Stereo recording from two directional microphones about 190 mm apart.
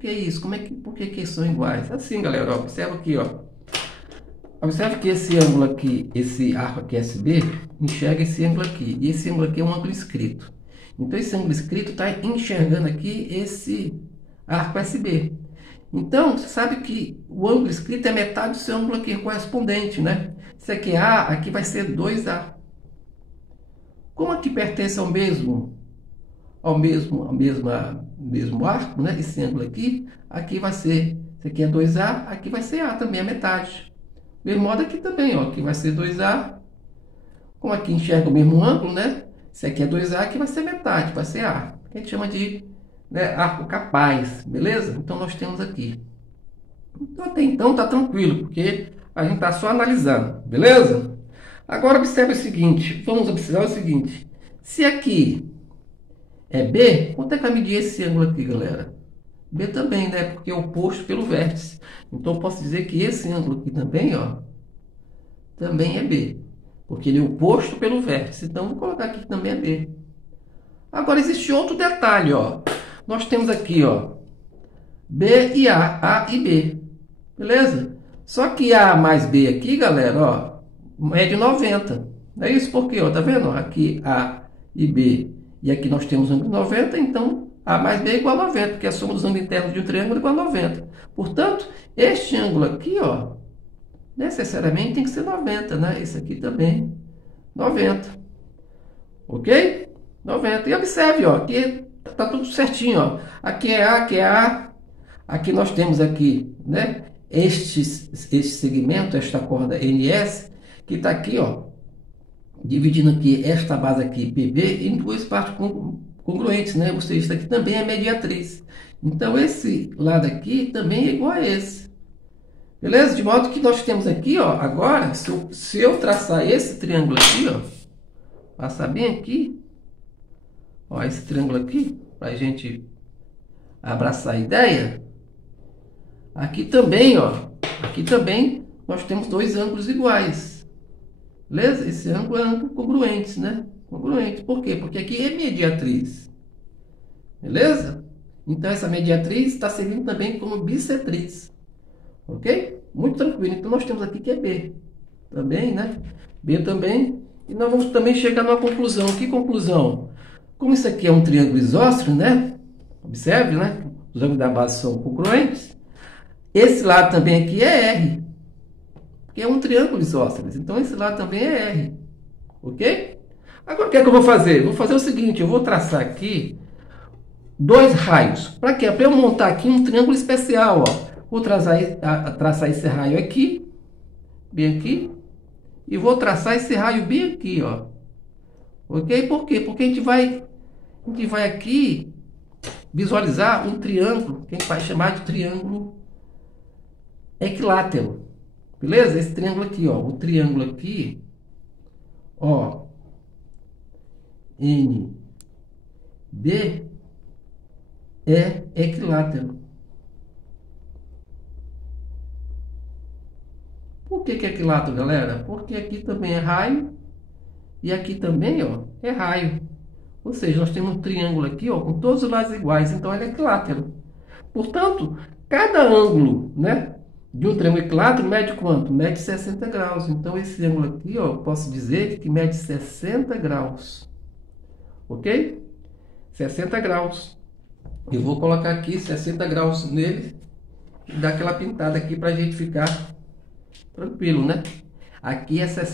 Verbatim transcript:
Que é isso? Como é que, por que que são iguais? Assim, galera, ó, observa aqui, ó. Observe que esse ângulo aqui, esse arco aqui S B, enxerga esse ângulo aqui. E esse ângulo aqui é um ângulo escrito. Então esse ângulo escrito está enxergando aqui esse arco S B. Então, você sabe que o ângulo escrito é metade do seu ângulo aqui correspondente, né? Isso aqui é A, aqui vai ser dois A. Como aqui pertence ao mesmo, ao mesmo, ao mesmo, mesmo arco, né? Esse ângulo aqui, aqui vai ser, isso aqui é dois A, aqui vai ser A também, a metade. Do mesmo modo aqui também, ó, aqui vai ser dois A. Como aqui enxerga o mesmo ângulo, né? Isso aqui é dois A, aqui vai ser metade, vai ser A. A gente chama de, né, arco capaz, beleza? Então nós temos aqui. Então até então tá tranquilo, porque a gente tá só analisando, beleza? Agora observe o seguinte, vamos observar o seguinte. Se aqui é B, quanto é que vai medir esse ângulo aqui, galera? B também, né? Porque é oposto pelo vértice. Então eu posso dizer que esse ângulo aqui também, ó, também é B. Porque ele é oposto pelo vértice. Então vou colocar aqui que também é B. Agora existe outro detalhe, ó. Nós temos aqui, ó, B e A, A e B. Beleza? Só que A mais B aqui, galera, ó, é de noventa. Não é isso? Porque, ó, tá vendo? Aqui A e B. E aqui nós temos ângulo noventa, então A mais B é igual a noventa, porque a soma dos ângulos internos de um triângulo é igual a noventa. Portanto, este ângulo aqui, ó, necessariamente tem que ser noventa, né? Esse aqui também, noventa. Ok? noventa. E observe, ó, que tá tudo certinho, ó. Aqui é A, aqui é A. Aqui nós temos aqui, né, este, este segmento, esta corda N S, que está aqui, ó, dividindo aqui esta base aqui, P B, em duas partes congruentes, né? Ou seja, isso aqui também é mediatriz. Então, esse lado aqui também é igual a esse. Beleza? De modo que nós temos aqui, ó, agora, se eu, se eu traçar esse triângulo aqui, ó, passar bem aqui, ó, esse triângulo aqui, para a gente abraçar a ideia, aqui também, ó, aqui também nós temos dois ângulos iguais. Beleza? Esse ângulo é ângulo congruente, né? Congruente. Por quê? Porque aqui é mediatriz. Beleza? Então essa mediatriz está servindo também como bissetriz. Ok? Muito tranquilo. Então nós temos aqui que é B. Também, né? B também. E nós vamos também chegar numa conclusão. Que conclusão? Como isso aqui é um triângulo isósceles, né? Observe, né? Os ângulos da base são congruentes. Esse lado também aqui é R. Porque é um triângulo isósceles. Então esse lado também é R. Ok? Agora o que é que eu vou fazer? Vou fazer o seguinte. Eu vou traçar aqui dois raios. Para quê? Para eu montar aqui um triângulo especial, ó. Vou traçar, traçar esse raio aqui, bem aqui, e vou traçar esse raio bem aqui, ó. Ok? Por quê? Porque a gente vai, a gente vai aqui visualizar um triângulo, que a gente vai chamar de triângulo equilátero. Beleza? Esse triângulo aqui, ó. O triângulo aqui, ó, N B é equilátero. Por que que é equilátero, galera? Porque aqui também é raio e aqui também, ó, é raio. Ou seja, nós temos um triângulo aqui, ó, com todos os lados iguais, então ele é equilátero. Portanto, cada ângulo, né, de um triângulo equilátero mede quanto? Mede sessenta graus. Então esse ângulo aqui, ó, eu posso dizer que mede sessenta graus. Ok? sessenta graus. Eu vou colocar aqui sessenta graus nele e dar aquela pintada aqui para a gente ficar tranquilo, né? Aqui é sessenta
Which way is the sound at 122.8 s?
15° right (ahead or behind).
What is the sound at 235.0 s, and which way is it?
Speech, 5° right (ahead or behind).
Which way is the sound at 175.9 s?
5° right (ahead or behind).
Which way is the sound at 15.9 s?
15° right (ahead or behind).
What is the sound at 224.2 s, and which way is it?
A woman's voice, 10° right (ahead or behind).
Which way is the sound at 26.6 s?
15° right (ahead or behind).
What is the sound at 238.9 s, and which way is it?
Speech, 25° right (ahead or behind).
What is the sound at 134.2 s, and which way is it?
Speech, 10° right (ahead or behind).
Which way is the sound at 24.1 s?
15° right (ahead or behind).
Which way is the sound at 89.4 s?
10° right (ahead or behind).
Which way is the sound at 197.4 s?
10° right (ahead or behind).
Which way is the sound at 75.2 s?
10° right (ahead or behind).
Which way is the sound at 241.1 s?
10° right (ahead or behind).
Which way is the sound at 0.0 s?
15° right (ahead or behind).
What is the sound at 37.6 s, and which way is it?
Speech, 20° right (ahead or behind).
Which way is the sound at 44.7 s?
10° right (ahead or behind).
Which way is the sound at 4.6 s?
10° right (ahead or behind).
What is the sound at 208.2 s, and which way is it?
A man's voice, 15° right (ahead or behind).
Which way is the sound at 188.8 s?
Centre (ahead or behind).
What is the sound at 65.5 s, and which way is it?
A man's voice, 20° right (ahead or behind).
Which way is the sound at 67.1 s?
15° right (ahead or behind).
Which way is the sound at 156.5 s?
10° right (ahead or behind).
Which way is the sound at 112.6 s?
20° right (ahead or behind).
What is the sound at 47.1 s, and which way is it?
A man's voice, 15° right (ahead or behind).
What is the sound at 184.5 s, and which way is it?
Speech, centre (ahead or behind).